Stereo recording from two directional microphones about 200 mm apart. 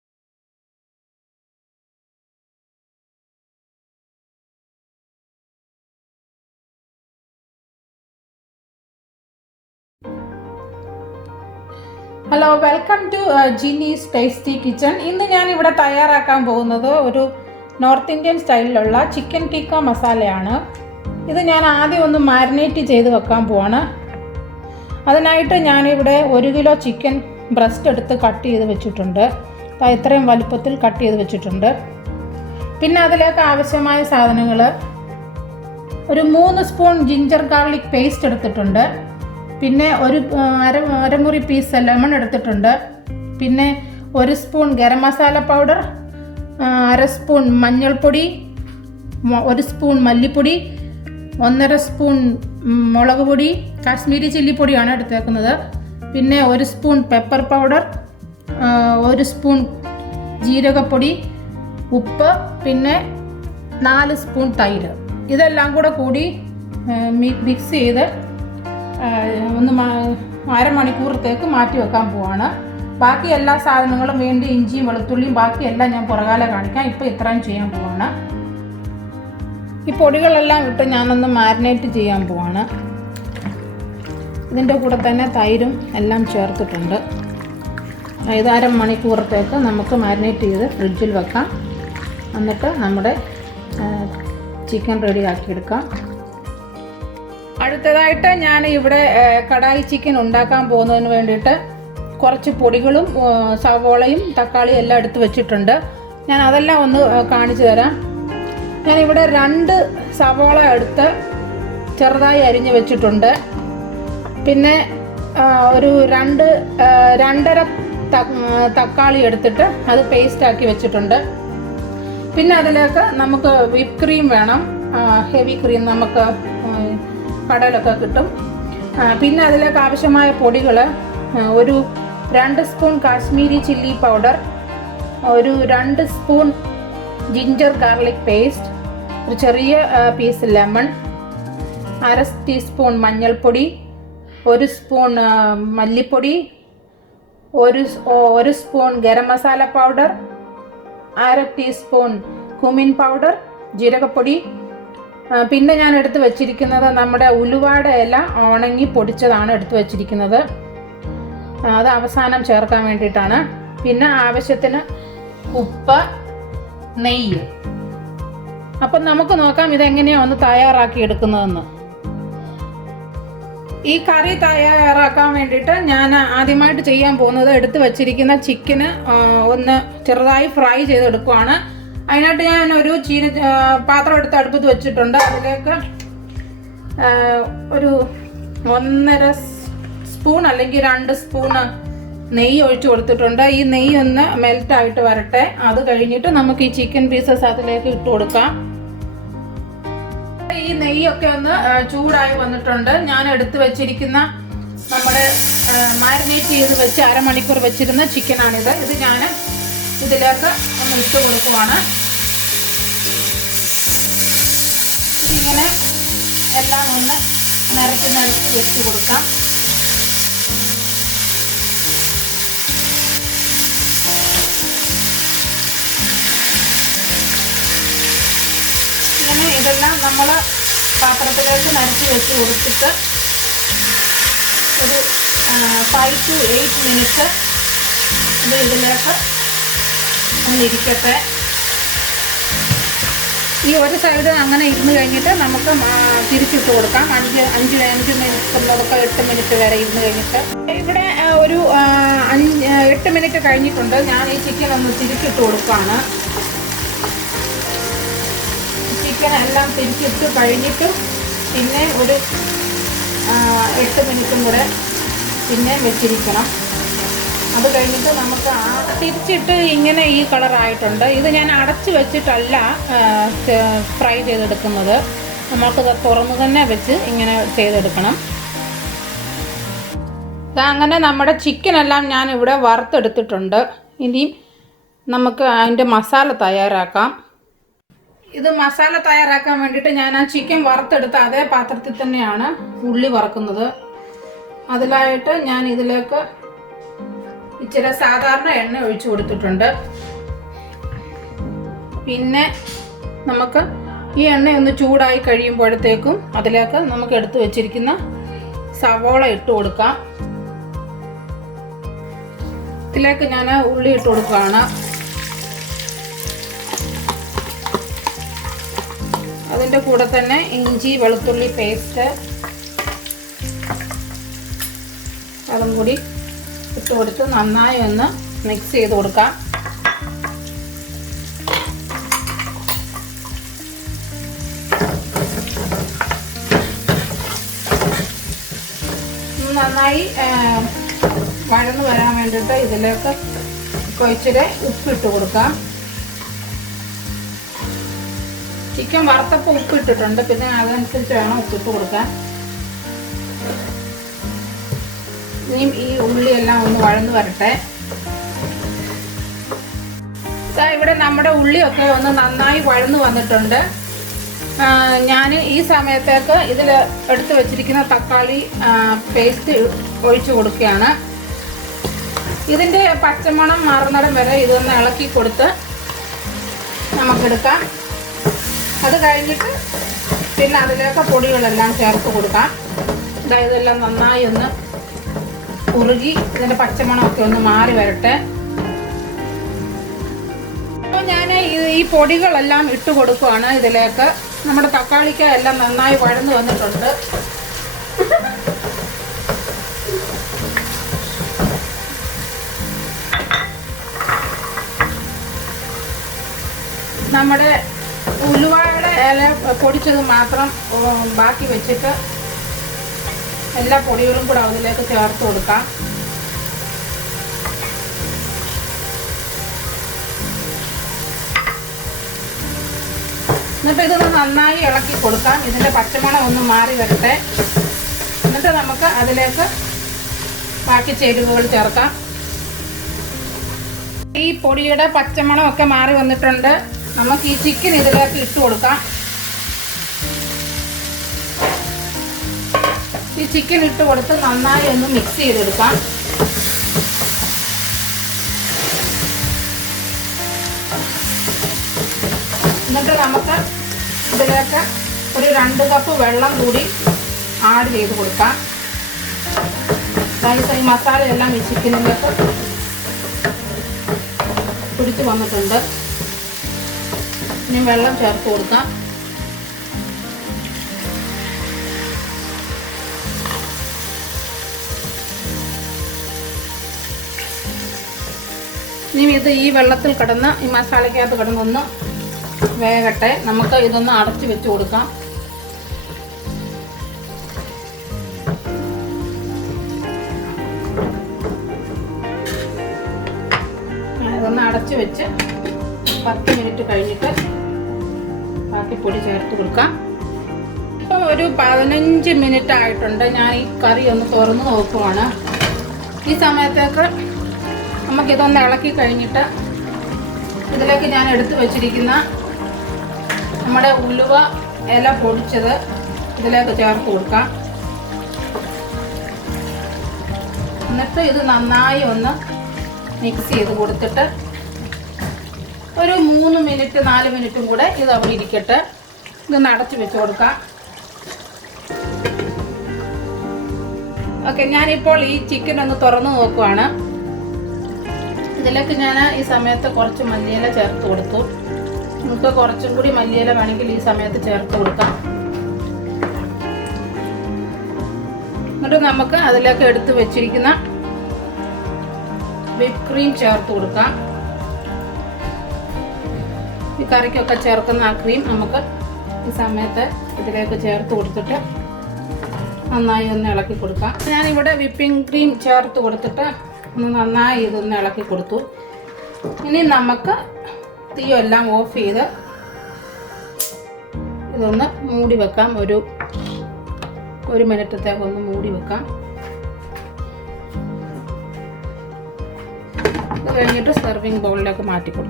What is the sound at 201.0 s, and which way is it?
A woman's voice, 55° right (ahead or behind).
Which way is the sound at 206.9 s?
50° right (ahead or behind).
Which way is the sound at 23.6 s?
30° left (ahead or behind).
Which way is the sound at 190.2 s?
55° right (ahead or behind).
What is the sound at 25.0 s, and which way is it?
A woman's voice, 35° left (ahead or behind).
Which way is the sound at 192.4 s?
60° right (ahead or behind).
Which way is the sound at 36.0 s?
30° left (ahead or behind).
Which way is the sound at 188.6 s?
60° right (ahead or behind).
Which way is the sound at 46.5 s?
40° left (ahead or behind).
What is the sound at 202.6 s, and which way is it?
A woman's voice, 60° right (ahead or behind).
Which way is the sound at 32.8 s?
40° left (ahead or behind).